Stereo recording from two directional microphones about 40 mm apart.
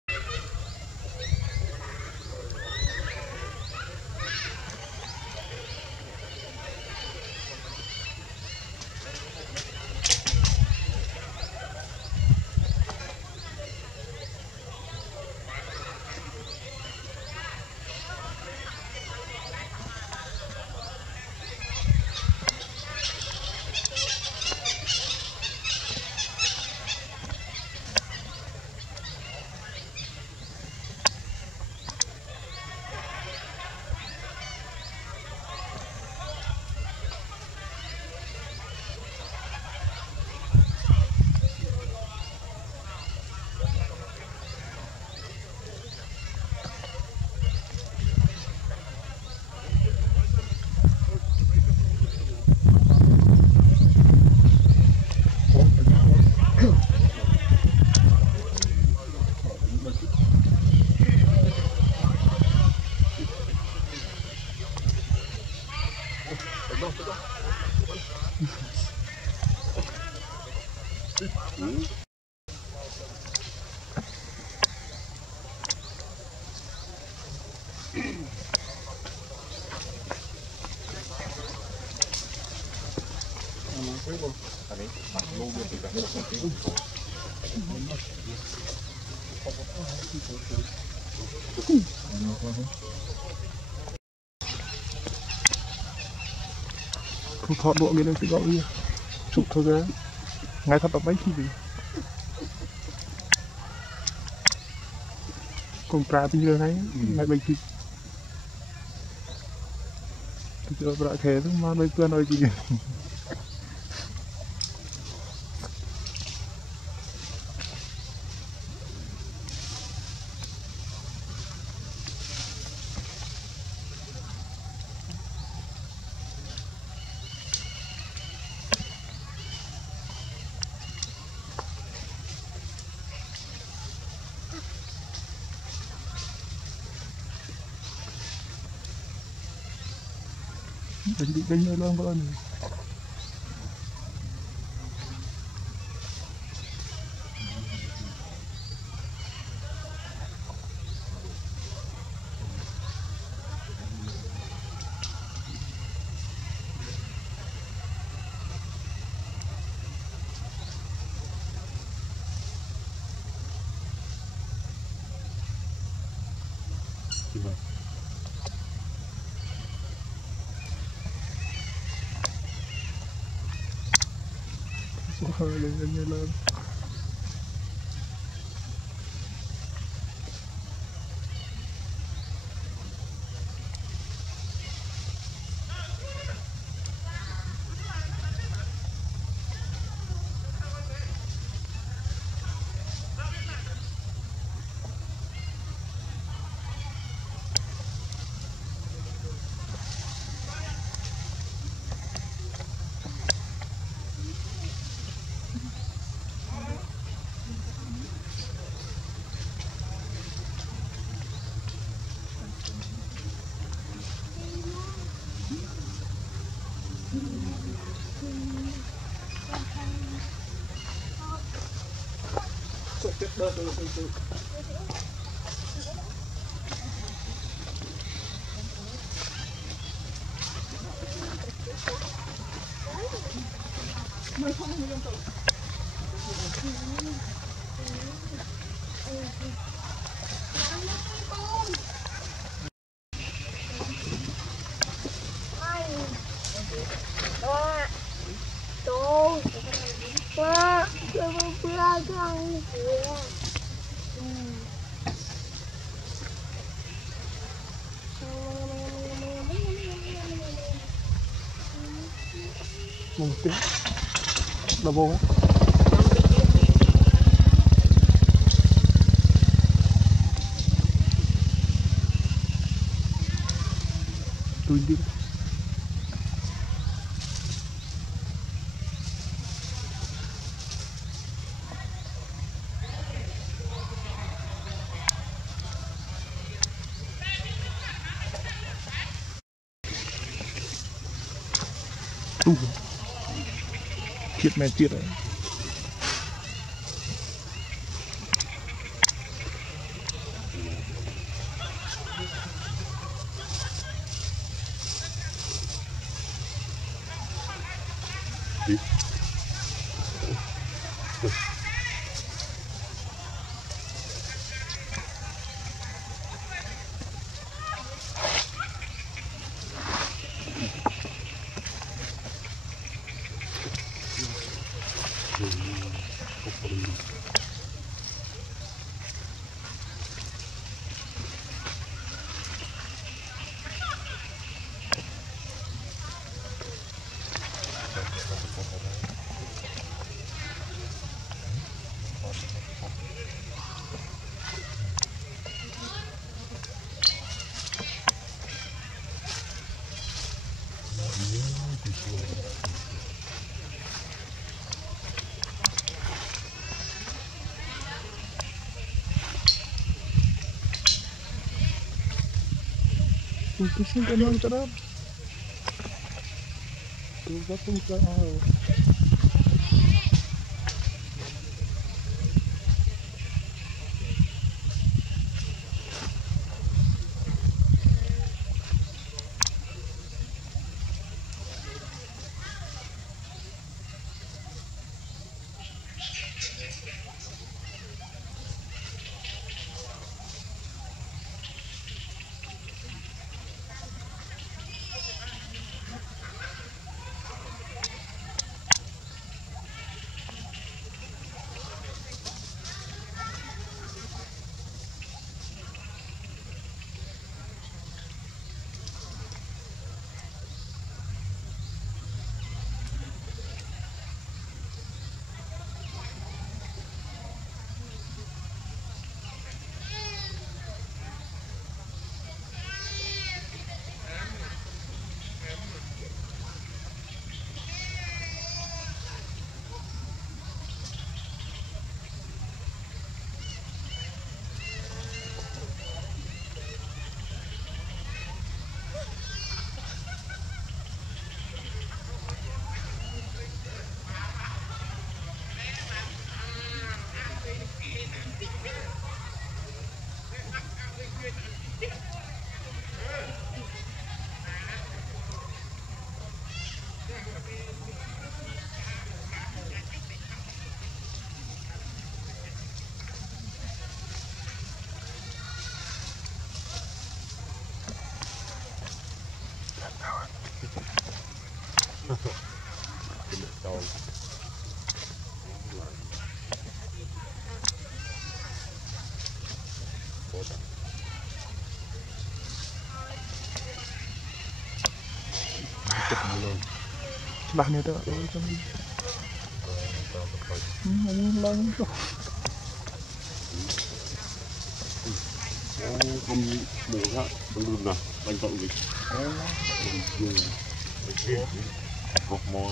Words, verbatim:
Không thọt bộ cái đây thì gọi đi chụp thôi ra ngay thật đọc mấy khi gì còn pra tí rồi này ngay bây khi tôi cho lại thế mà bây giờ nói gì Jadi kayaknya lang pala nih. Gimana? Wah, ganyannya lah. Đó, tôi tôi tôi. Mày không muốn tôi. Pak, coba belakang. Muntik. Dabong. Tujuh. Uh, chết mẹ chết rồi. Đi. Pusing ka naman sarap. Tuga pong sa araw. Sebahnya tu macam ni. Hmm, ini lang tu. Oh, kami murah belum lah banyak lagi. Oh, betul. Okey. Kok mau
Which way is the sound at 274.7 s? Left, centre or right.
Centre.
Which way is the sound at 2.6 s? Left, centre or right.
Left.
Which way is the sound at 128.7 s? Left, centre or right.
Right.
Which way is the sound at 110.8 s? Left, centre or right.
Centre.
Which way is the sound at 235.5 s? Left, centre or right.
Right.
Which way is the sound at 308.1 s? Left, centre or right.
Centre.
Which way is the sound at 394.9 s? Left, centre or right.
Left.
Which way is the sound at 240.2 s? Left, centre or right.
Right.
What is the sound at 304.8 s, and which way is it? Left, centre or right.
Vehicle, centre.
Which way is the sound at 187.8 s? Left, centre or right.
Centre.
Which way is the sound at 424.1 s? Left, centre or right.
Centre.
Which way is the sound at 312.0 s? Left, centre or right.
Centre.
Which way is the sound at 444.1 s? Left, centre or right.
Centre.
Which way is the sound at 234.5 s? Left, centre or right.
Centre.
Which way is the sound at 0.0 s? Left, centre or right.
Centre.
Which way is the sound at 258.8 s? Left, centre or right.
Centre.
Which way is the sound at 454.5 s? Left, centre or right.
Centre.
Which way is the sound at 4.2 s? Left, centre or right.
Left.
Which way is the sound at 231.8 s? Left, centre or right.
Right.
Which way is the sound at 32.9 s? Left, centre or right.
Centre.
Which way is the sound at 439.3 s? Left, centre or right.
Left.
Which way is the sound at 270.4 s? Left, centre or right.
Centre.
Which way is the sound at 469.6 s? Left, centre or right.
Centre.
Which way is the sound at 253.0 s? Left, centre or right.
Centre.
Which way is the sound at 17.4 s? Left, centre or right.
Centre.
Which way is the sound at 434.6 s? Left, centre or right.
Centre.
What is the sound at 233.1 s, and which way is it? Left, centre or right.
Vehicle, right.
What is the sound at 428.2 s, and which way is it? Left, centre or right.
Vehicle, left.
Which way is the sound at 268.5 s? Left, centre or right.
Right.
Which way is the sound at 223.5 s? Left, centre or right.
Centre.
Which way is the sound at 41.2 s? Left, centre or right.
Centre.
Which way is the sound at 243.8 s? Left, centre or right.
Centre.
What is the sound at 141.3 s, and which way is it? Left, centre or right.
Speech, centre.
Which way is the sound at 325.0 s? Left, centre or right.
Right.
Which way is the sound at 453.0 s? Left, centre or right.
Centre.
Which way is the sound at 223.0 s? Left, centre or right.
Centre.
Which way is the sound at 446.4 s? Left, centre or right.
Centre.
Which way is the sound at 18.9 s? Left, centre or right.
Centre.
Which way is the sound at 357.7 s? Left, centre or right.
Centre.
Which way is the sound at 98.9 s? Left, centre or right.
Centre.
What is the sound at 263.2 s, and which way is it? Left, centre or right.
Music, centre.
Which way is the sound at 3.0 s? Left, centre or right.
Centre.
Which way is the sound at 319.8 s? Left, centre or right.
Right.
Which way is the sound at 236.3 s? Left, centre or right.
Centre.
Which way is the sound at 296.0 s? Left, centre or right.
Centre.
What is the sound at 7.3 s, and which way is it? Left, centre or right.
Slosh, left.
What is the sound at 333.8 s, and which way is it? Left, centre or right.
Vehicle, centre.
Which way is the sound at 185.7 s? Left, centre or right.
Centre.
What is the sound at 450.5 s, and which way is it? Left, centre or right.
Vehicle, centre.